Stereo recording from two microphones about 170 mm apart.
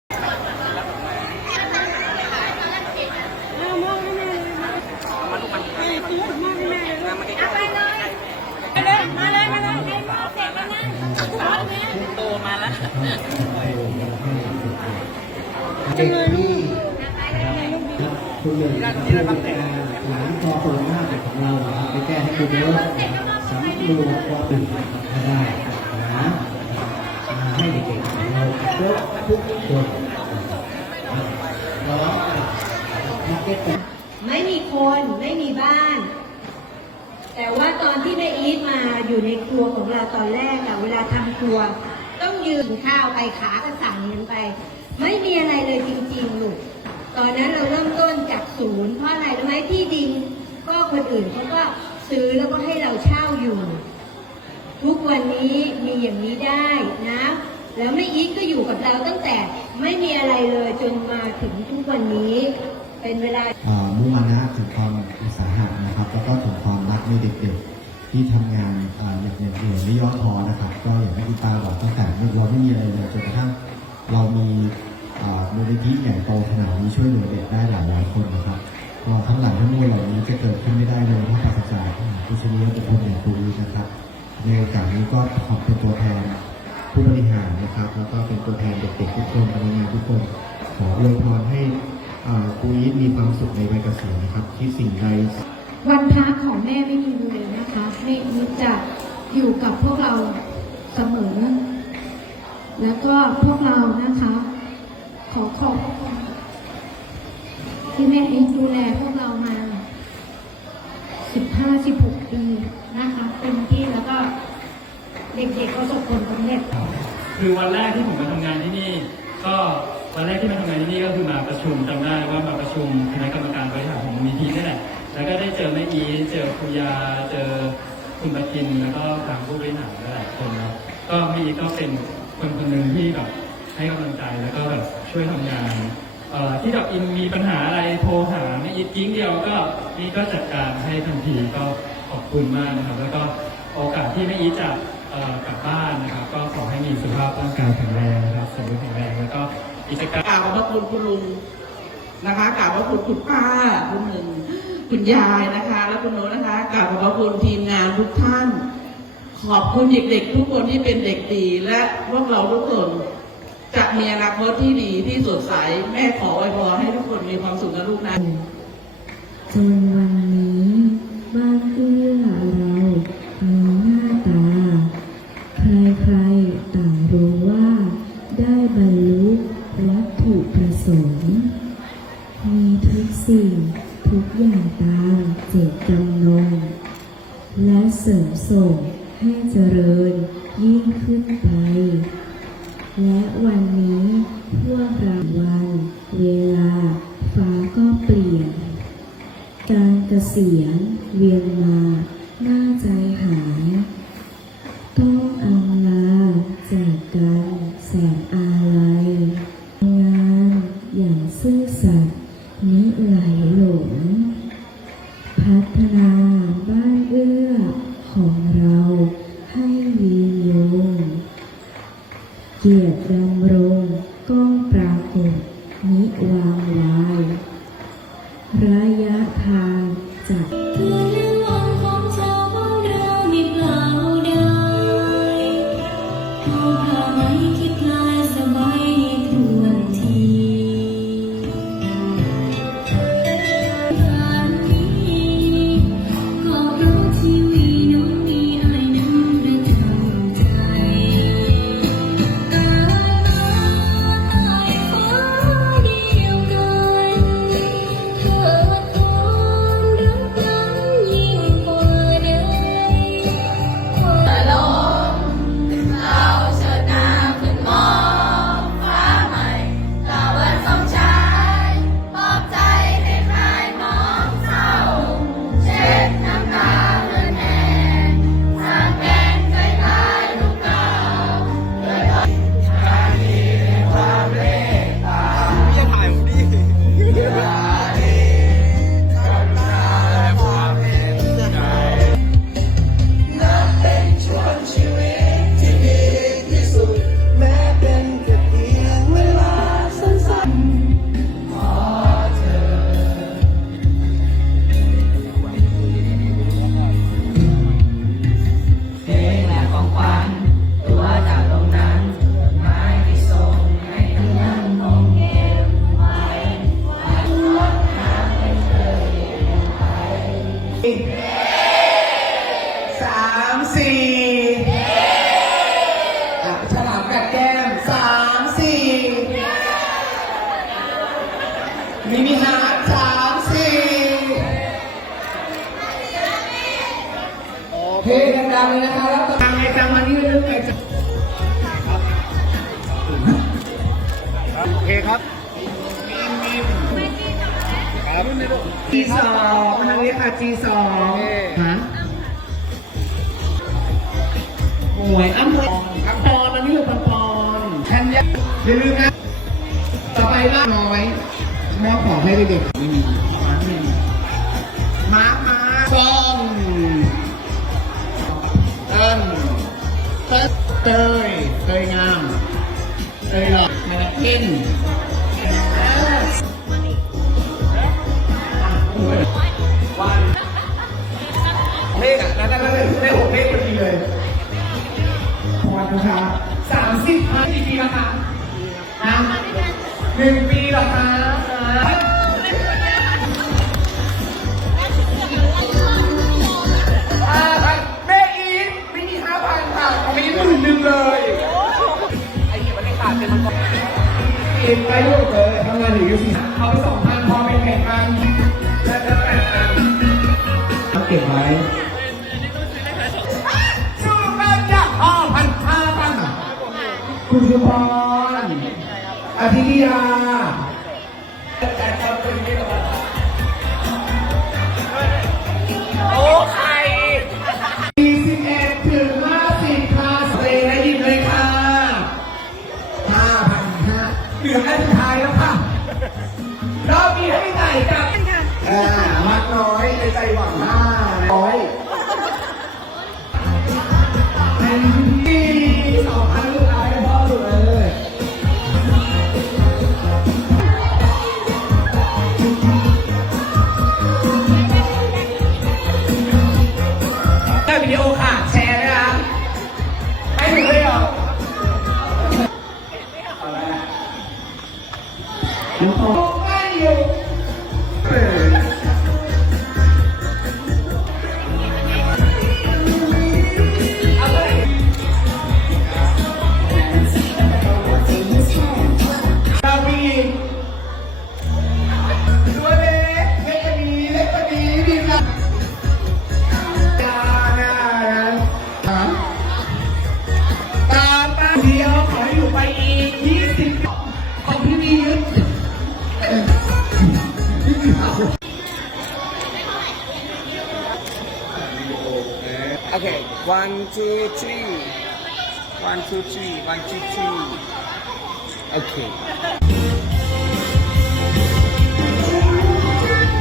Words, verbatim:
โตมาแล้วเด็กที่ที่ได้รับแต่หลานพอโตมากของเราไปแก้ให้คุณเยอะสำรวจความตื่นก็ได้นะให้เด็กๆของเราครบทุกคนแล้วไม่มีคนไม่มีบ้านแต่ว่าตอนที่แม่อีทมาอยู่ในครัวของเราตอนแรกอะเวลาทำครัวต้องยืนข้าวไปขาก็สั่งเงินไปไม่มีอะไรเลยจริงๆลูกตอนนั้นเราเริ่มต้นจากศูนย์เพราะอะไรรู้ไหมที่ดินก็คนอื่นเขาก็ซื้อแล้วก็ให้เราเช่าอยู่ทุกวันนี้มีอย่างนี้ได้นะแล้วแม่อีทก็อยู่กับเราตั้งแต่ไม่มีอะไรเลยจนมาถึงทุกวันนี้เป็นเวลามุ่งมั่นนะถึงความอุตสาหะนะครับแล้วก็ถึงความรักในเด็กๆที่ทำงานอย่างเหนื่อยไม่ย่อท้อนะครับก็อย่างที่ตาบอกตั้งแต่ไม่ว่าไม่มีอะไรเลยจนกระทั่งเรามีมูลนิธิใหญ่โตขนาดนี้ช่วยเหลือเด็กได้หลายหลายคนนะครับก็ทั้งหลายทั้งมวลเหล่านี้จะเกิดขึ้นไม่ได้เลยถ้าปราศจากผู้ช่วยเหลือเป็นคนอย่างครูนะครับในโอกาสนี้ก็ขอเป็นตัวแทนผู้บริหารนะครับแล้วก็เป็นตัวแทนเด็กๆทุกคนพนักงานทุกคนขออวยพรให้ครูอีทมีความสุขในวัยเกษียณนะครับที่สิ่งใดวันพักของแม่ไม่มีเลยนะคะแม่อีทจะอยู่กับพวกเราเสมอแล้วก็พวกเรานะคะขอขอบคุณที่แม่อีทดูแลพวกเรามาสิบห้าสิบหกปีนะคะเป็นที่แล้วก็เด็กๆก็ทุกคนสำเร็จคือวันแรกที่ผมมาทำงานที่นี่ก็วันแรกที่มาทำงานที่นี่ก็คือมาประชุมจำได้ว่ามาประชุมคณะกรรมการบริหารของมูลนิธินี่แหละแล้วก็ได้เจอแม่อีทเจอครูยาเจอคุณปทินแล้วก็ทางผู้บริหารหลายคนนะก็แม่อีทก็เป็นคนคนหนึ่งที่แบบให้กำลังใจแล้วก็แบบช่วยทำงานที่แบบอินมีปัญหาอะไรโทรหาแม่อีทกิ้งเดียวก็นี่ก็จัดการให้ทันทีก็ขอบคุณมากนะครับแล้วก็โอกาสที่แม่อีทจะกลับบ้านนะครับก็ขอให้มีสุขภาพร่างกายแข็งแรงนะครับสมบูรณ์แข็งแรงแล้วก็กิจกรรมกราบขอบคุณคุณลุงนะคะกราบขอบคุณคุณป้าคุณหนึ่งคุณยายนะคะและคุณโน้ตนะคะกราบขอบคุณทีมงานทุกท่านขอบคุณเด็กๆทุกคนที่เป็นเด็กดีและพวกเราทุกคนจะมีอนาคตที่ดีที่สดใสแม่ขออวยพรให้ทุกคนมีความสุขนะลูกนะจนวันนี้บ้านเอื้อเรามีหน้าตาใครๆต่างรู้ว่าได้บรรลุวัตถุประสงค์มีทุกสิ่งทุกอย่างตามเจตจำนงและเสริมส่งให้เจริญยิ่งขึ้นไปและวันนี้พวกเราวันเวลาฟ้าก็เปลี่ยนการเกษียณเวียนมาหน้าใจหายต้องอำลาจากกันแสนอาลัยงานอย่างซื่อสัตย์มิไหลหลงพัฒนาบ้านเอื้อของเราให้ยืนยงเกียรติดำรงก้องปรากฏมิวางวายระยะทางจาก สามสี่อ่ะฉลามกัดแก้มสามสี่มินิฮาร์ทสามสี่เพลงดังๆเลยนะคะแล้วก็ดังในจังมันนี่เรื่องไงโอเคครับจีสองทางนี้ค่ะจีสองฮะหวยอ้ำหวยอังปอนอันนี้คือปันปอนแคนยักอย่าลืมนะต่อไปล่าน้อยมอบของให้เด็กๆไม่มีไม่มีมามาซองเอิญเต้ยเตยเตยงามเตยหล่อแมนพินวันเลขอ่ะนั่นนั่นเลขหกเลขพอดีเลยวันนะคะสามสิบห้าปีนะคะอ่ะหนึ่งปีหรอคะอ่าไปแม่อีทไม่มีห้าพันค่ะของมีหมื่นหนึ่งเลยไอ้เหี้ยมันไม่ขาดเป็นมันก็อีทไปลูกเลยทำงานอยู่สิเอาไปสองพันพอเป็นแข่งกันเก็บไว้สู้กันจะห้าพันห้าพันคุณสุพรอธิริยาโอ้ใครสี่สิบเอ็ดถึงห้าสิบค่ะสเตย์ได้ยินเลยค่ะห้าพันห้าเหลืออันสุดท้ายแล้วค่ะรอบนี้ให้ไหนกับอ่ามัดน้อยในใจหวังห้าร้อยเป็นที่สองพันลูกอะไรพ่อลูกเลยได้วิดีโอค่ะแชร์เลยนะให้ดูเลยเหรอยังพอไม่อยู่Okay, one, two, three. One, two, three. One, two, three. Okay.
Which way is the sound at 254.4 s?
60° right (ahead or behind).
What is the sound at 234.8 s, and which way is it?
Music, 40° right (ahead or behind).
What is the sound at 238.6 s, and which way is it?
Music, 40° right (ahead or behind).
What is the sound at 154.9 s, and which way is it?
A man's voice, 65° right (ahead or behind).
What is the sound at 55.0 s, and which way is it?
Speech, 60° right (ahead or behind).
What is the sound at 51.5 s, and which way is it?
A woman's voice, 65° right (ahead or behind).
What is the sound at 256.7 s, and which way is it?
Music, 60° right (ahead or behind).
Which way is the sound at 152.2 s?
65° right (ahead or behind).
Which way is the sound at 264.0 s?
60° right (ahead or behind).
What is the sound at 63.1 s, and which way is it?
Speech, 55° right (ahead or behind).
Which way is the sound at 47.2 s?
60° right (ahead or behind).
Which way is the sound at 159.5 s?
60° right (ahead or behind).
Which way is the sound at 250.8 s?
60° right (ahead or behind).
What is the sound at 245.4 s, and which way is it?
Music, 50° right (ahead or behind).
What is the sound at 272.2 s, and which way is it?
Music, 35° left (ahead or behind).